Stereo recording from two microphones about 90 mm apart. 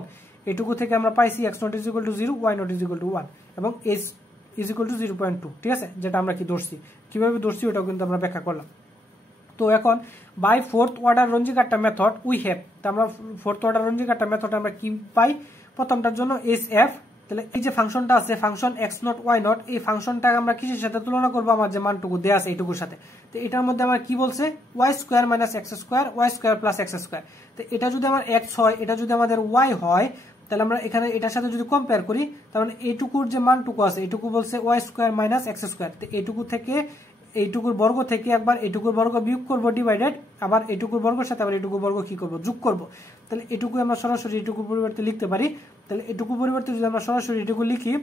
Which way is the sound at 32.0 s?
35° left (ahead or behind).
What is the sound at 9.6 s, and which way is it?
Speech, 30° left (ahead or behind).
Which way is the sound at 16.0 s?
30° left (ahead or behind).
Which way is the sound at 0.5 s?
25° left (ahead or behind).